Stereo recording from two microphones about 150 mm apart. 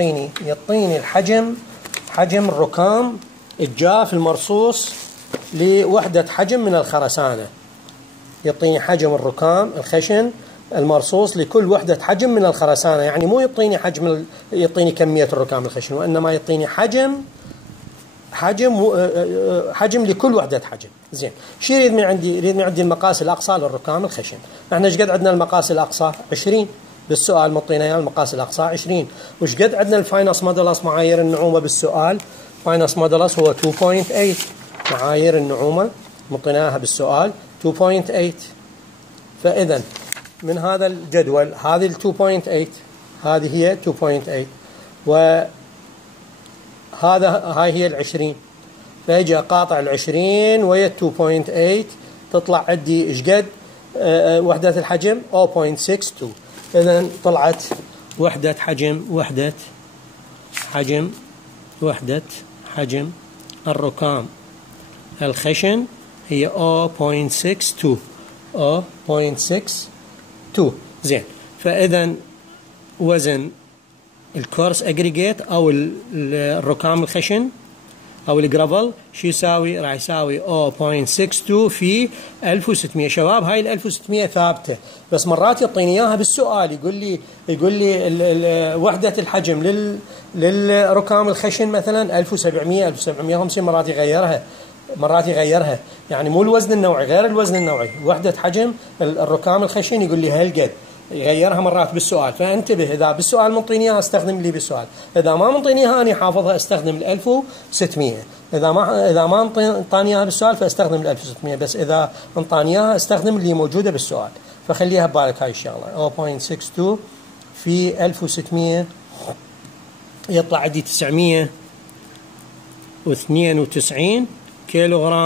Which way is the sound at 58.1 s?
45° left (ahead or behind).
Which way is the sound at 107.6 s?
20° left (ahead or behind).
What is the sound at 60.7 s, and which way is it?
Speech, 40° left (ahead or behind).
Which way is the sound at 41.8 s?
30° left (ahead or behind).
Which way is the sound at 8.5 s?
30° left (ahead or behind).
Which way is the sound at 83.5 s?
45° left (ahead or behind).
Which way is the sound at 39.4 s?
30° left (ahead or behind).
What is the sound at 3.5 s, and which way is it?
A man's voice, 40° left (ahead or behind).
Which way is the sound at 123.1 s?
50° left (ahead or behind).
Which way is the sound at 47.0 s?
30° left (ahead or behind).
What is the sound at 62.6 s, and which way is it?
A man's voice, 45° left (ahead or behind).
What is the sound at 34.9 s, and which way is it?
Speech, 30° left (ahead or behind).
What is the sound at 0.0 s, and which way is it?
Speech, 20° left (ahead or behind).